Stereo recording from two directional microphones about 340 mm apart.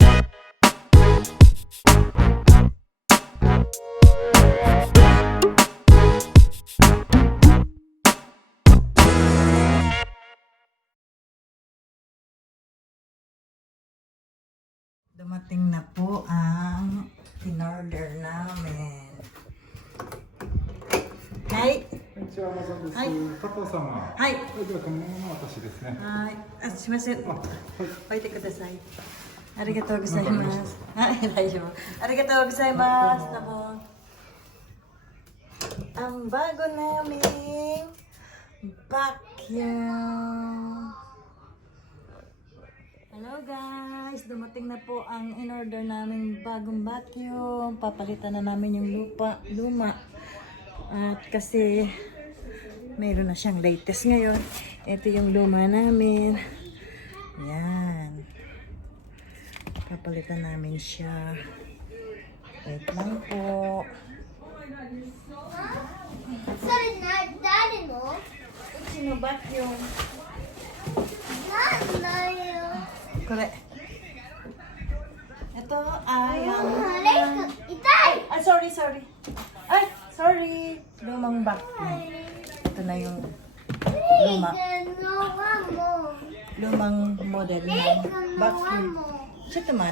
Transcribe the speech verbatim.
Dumating na po ang in-order namin. Hi! Konnichiwa, Amazon desu. Hi! Kato-sama. Hi! Hi! Ah, shimasen. Oite kudasai. Arigatou gozaimasu. Hai, daijoubu. Arigatou gozaimasu. Namo. Ang bago naming vacuum. Hello guys! Dumating na po ang in-order naming bagong vacuum. Papalitan na namin yung lupa, luma. At kasi mayroon na siyang latest ngayon. Ito yung luma namin. Yan. Papalitan namin siya. Wait lang po. Sorry, not daddy mo. Sino vacuum? Kore. Ito ay ang... Itay! Ah, sorry, sorry. Ay, sorry. Lumang vacuum. Ito na yung luma. Lumang model ng vacuum. Chito man.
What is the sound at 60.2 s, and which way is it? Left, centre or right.
Speech, left.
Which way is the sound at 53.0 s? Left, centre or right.
Left.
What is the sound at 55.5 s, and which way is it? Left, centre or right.
Speech, left.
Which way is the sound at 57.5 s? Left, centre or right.
Left.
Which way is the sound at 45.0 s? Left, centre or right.
Centre.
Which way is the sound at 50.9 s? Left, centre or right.
Left.